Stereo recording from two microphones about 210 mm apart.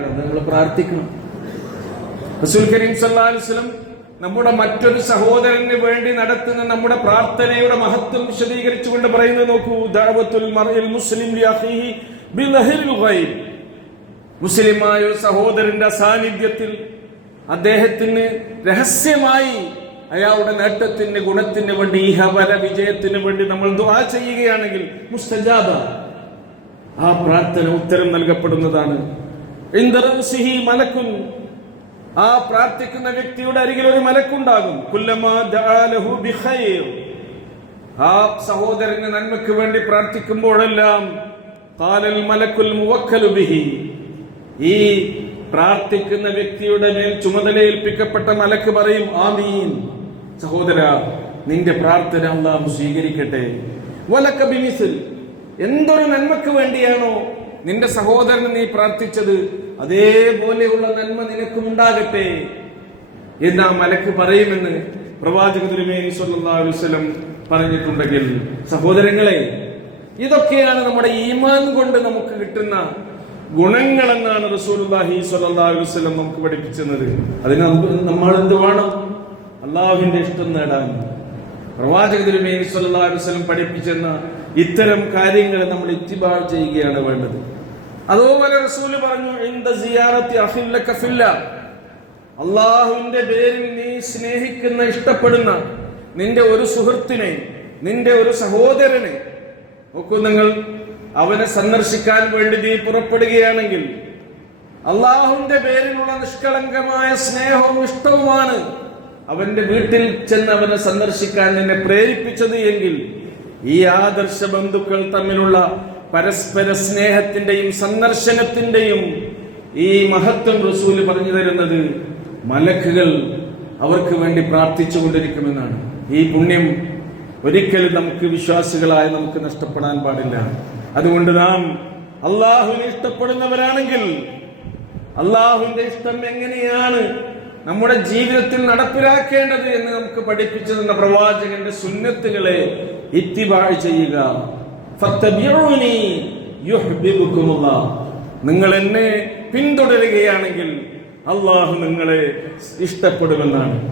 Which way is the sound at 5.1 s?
60° right (ahead or behind).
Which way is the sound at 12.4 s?
55° right (ahead or behind).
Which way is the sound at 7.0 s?
55° right (ahead or behind).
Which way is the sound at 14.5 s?
60° right (ahead or behind).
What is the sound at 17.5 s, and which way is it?
A man's voice, 60° right (ahead or behind).